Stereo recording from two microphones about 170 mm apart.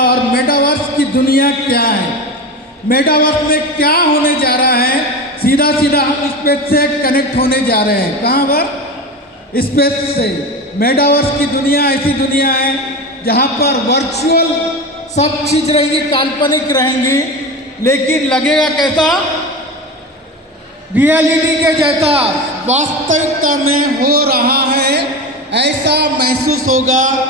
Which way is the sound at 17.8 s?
10° left (ahead or behind).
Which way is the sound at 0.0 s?
65° left (ahead or behind).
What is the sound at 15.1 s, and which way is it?
A man's voice, 40° left (ahead or behind).